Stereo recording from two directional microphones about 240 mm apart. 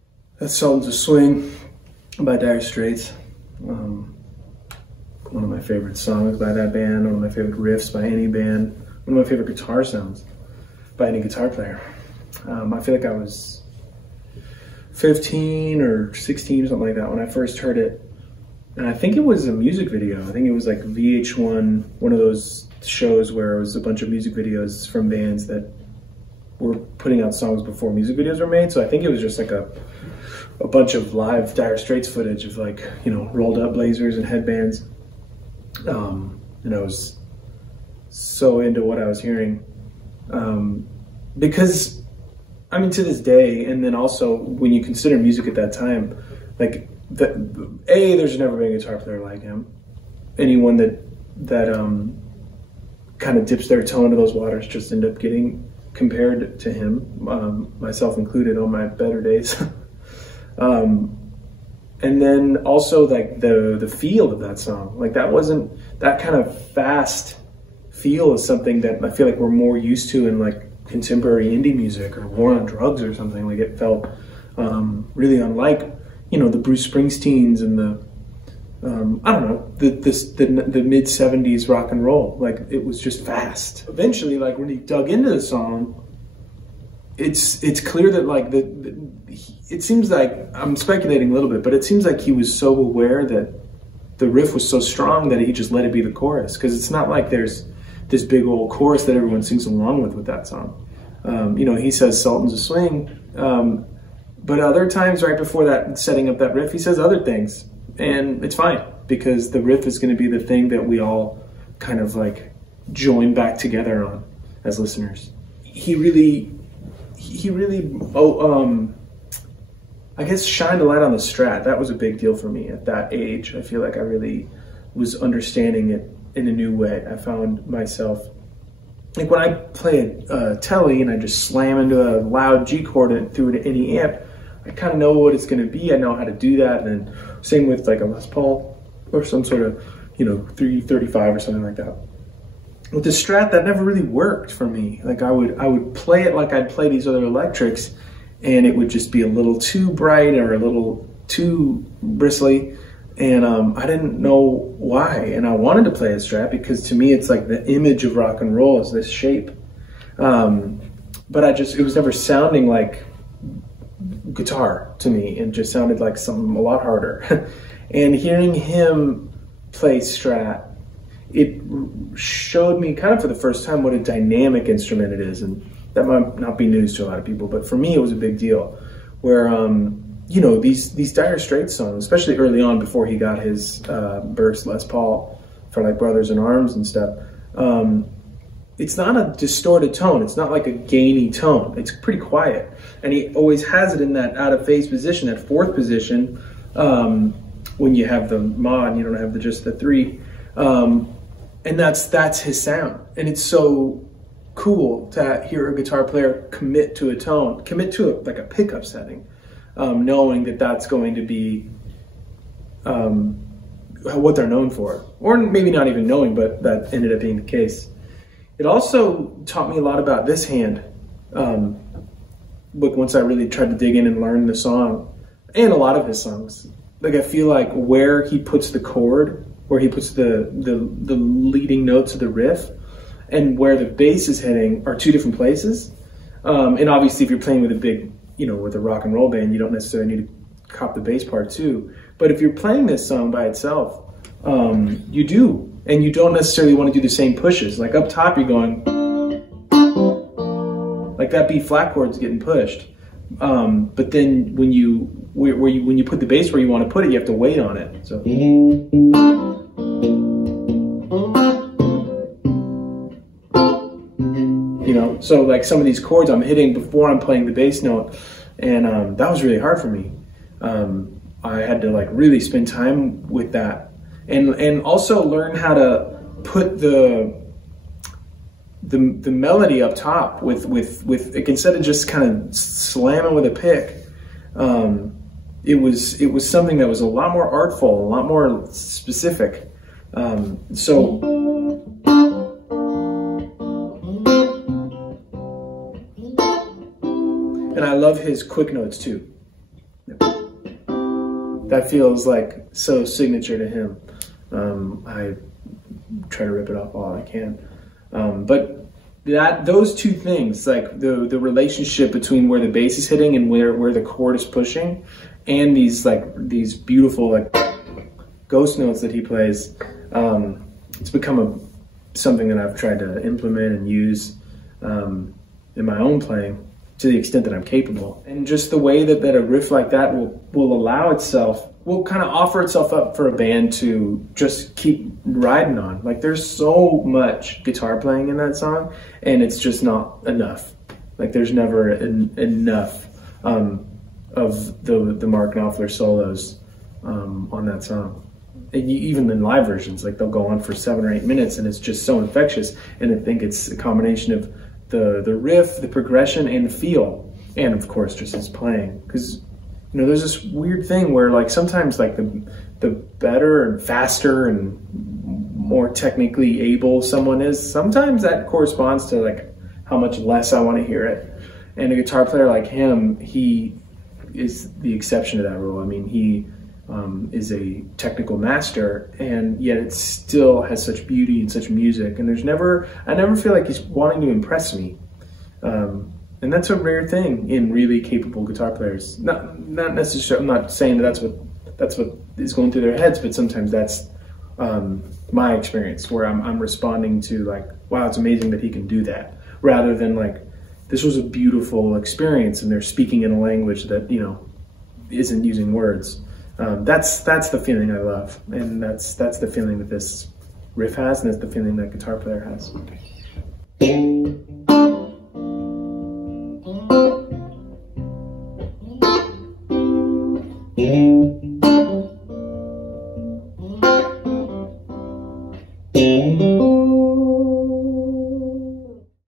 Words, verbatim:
That's Sultan to Swing by Dire Straits. Um, one of my favorite songs by that band, one of my favorite riffs by any band, one of my favorite guitar sounds by any guitar player. Um, I feel like I was fifteen or sixteen or something like that when I first heard it. And I think it was a music video. I think it was like V H one, one of those shows where it was a bunch of music videos from bands that were putting out songs before music videos were made. So I think it was just like a a bunch of live Dire Straits footage of like, you know, rolled up blazers and headbands. Um, and I was so into what I was hearing. Um, because, I mean, to this day, and then also when you consider music at that time, like, the, A, there's never been a guitar player like him. Anyone that, that um, kind of dips their toe into those waters just end up getting compared to him, um, myself included, on my better days. um, and then also like the the feel of that song, like that wasn't that kind of fast feel is something that I feel like we're more used to in like contemporary indie music or War on Drugs or something. Like it felt um, really unlike, you know, the Bruce Springsteens and the um, I don't know the this the, the mid seventies rock and roll. Like it was just fast. Eventually, like when he dug into the song, it's it's clear that like the, the it seems like, I'm speculating a little bit, but it seems like he was so aware that the riff was so strong that he just let it be the chorus, because it's not like there's this big old chorus that everyone sings along with with that song. Um, you know, he says Sultans of Swing, um, but other times right before that, setting up that riff, he says other things, and it's fine because the riff is going to be the thing that we all kind of like join back together on as listeners. He really, he really, oh, um, I guess shined a light on the Strat. That was a big deal for me at that age. I feel like I really was understanding it in a new way. I found myself, like when I play a, a telly and I just slam into a loud G chord and through it to any amp, I kind of know what it's going to be. I know how to do that. And then same with like a Les Paul or some sort of, you know, three thirty-five or something like that. With the Strat, that never really worked for me. Like I would, I would play it like I'd play these other electrics, and it would just be a little too bright or a little too bristly, and um, I didn't know why. And I wanted to play a Strat because to me it's like the image of rock and roll is this shape. Um, but I just, it was never sounding like guitar to me, and just sounded like something a lot harder. And hearing him play Strat, it showed me kind of for the first time what a dynamic instrument it is. And that might not be news to a lot of people, but for me it was a big deal. Where, um, you know, these these Dire Straits songs, especially early on before he got his uh, Burst Les Paul for like Brothers in Arms and stuff, um, it's not a distorted tone. It's not like a gainy tone. It's pretty quiet. And he always has it in that out of phase position, that fourth position, um, when you have the mod, you don't have the, just the three. Um, and that's that's his sound. And it's so cool to hear a guitar player commit to a tone, commit to a, like a pickup setting, um, knowing that that's going to be um, what they're known for, or maybe not even knowing, but that ended up being the case. It also taught me a lot about this hand. Um, But once I really tried to dig in and learn the song, and a lot of his songs, like I feel like where he puts the chord, where he puts the, the, the leading notes of the riff, and where the bass is hitting are two different places. Um, and obviously if you're playing with a big, you know, with a rock and roll band, you don't necessarily need to cop the bass part too. But if you're playing this song by itself, um, you do. And you don't necessarily want to do the same pushes. Like up top, you're going, like that B flat chord's getting pushed. Um, but then when you, where, where you, when you put the bass where you want to put it, you have to wait on it. So. You know, so like some of these chords I'm hitting before I'm playing the bass note, and um, that was really hard for me. Um, I had to like really spend time with that. And and also learn how to put the the the melody up top with with with like, instead of just kind of slamming with a pick. Um, it was it was something that was a lot more artful, a lot more specific. Um, so and I love his quick notes too. That feels like so signature to him. Um, I try to rip it off all I can. Um, but that those two things, like the the relationship between where the bass is hitting and where, where the chord is pushing, and these like these beautiful like ghost notes that he plays, um, it's become a something that I've tried to implement and use um, in my own playing to the extent that I'm capable. And just the way that, that a riff like that will, will allow itself, will kind of offer itself up for a band to just keep riding on. Like there's so much guitar playing in that song, and it's just not enough. Like there's never en enough um, of the, the Mark Knopfler solos um, on that song. And you, even in live versions, like they'll go on for seven or eight minutes and it's just so infectious. And I think it's a combination of the, the riff, the progression, and the feel. And of course, just his playing. Because, you know, there's this weird thing where like sometimes like the, the better and faster and more technically able someone is, sometimes that corresponds to like how much less I want to hear it. And a guitar player like him, he is the exception to that rule. I mean, he um, is a technical master, and yet it still has such beauty and such music. And there's never, I never feel like he's wanting to impress me. Um, and that's a rare thing in really capable guitar players. Not, not necessarily, I'm not saying that that's what, that's what is going through their heads, but sometimes that's um, my experience, where I'm, I'm responding to like, wow, it's amazing that he can do that, rather than like, this was a beautiful experience and they're speaking in a language that, you know, isn't using words. Um, that's that's the feeling I love, and that's that's the feeling that this riff has, and that's the feeling that guitar player has.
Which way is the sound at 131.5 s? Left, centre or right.
Centre.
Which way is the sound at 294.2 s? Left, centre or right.
Left.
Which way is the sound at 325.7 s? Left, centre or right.
Centre.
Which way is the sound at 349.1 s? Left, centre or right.
Centre.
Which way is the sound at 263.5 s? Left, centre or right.
Left.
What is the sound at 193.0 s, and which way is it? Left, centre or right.
Speech, centre.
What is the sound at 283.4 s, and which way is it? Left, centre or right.
Speech, centre.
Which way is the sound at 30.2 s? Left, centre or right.
Centre.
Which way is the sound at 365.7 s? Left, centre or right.
Centre.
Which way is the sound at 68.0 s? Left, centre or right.
Centre.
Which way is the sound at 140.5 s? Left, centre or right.
Centre.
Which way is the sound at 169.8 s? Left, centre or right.
Centre.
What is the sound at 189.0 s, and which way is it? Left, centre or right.
Speech, centre.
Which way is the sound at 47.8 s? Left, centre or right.
Centre.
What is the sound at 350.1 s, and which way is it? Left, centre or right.
A man's voice, centre.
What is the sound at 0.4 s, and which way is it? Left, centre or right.
Speech, centre.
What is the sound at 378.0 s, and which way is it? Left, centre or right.
Speech, centre.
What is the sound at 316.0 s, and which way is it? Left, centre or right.
Speech, centre.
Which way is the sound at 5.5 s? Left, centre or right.
Centre.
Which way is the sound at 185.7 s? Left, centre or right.
Centre.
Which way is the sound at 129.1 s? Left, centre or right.
Centre.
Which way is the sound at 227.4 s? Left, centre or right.
Centre.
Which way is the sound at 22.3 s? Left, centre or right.
Centre.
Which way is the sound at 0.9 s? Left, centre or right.
Centre.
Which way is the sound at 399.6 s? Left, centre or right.
Centre.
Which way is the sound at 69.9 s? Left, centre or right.
Centre.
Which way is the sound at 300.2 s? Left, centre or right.
Left.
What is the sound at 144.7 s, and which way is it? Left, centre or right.
Speech, centre.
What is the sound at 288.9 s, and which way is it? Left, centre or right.
Speech, centre.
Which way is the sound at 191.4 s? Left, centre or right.
Centre.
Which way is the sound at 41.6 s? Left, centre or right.
Centre.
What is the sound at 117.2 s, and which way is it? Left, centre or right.
Speech, centre.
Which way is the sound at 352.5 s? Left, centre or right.
Centre.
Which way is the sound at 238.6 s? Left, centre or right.
Centre.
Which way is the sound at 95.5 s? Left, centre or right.
Centre.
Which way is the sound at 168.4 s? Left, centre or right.
Centre.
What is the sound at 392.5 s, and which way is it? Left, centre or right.
Speech, centre.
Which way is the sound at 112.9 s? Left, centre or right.
Centre.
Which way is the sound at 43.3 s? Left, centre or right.
Centre.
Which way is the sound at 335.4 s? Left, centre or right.
Centre.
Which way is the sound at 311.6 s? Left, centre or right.
Centre.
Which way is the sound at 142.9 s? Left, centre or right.
Centre.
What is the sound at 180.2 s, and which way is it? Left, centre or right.
Speech, centre.